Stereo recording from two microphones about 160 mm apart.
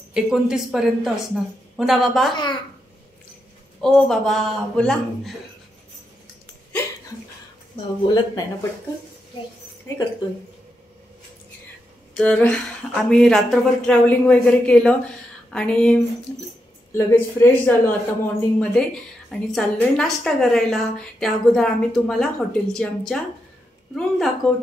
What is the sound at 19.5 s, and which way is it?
A woman's voice, 5° left (ahead or behind).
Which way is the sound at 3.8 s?
Centre (ahead or behind).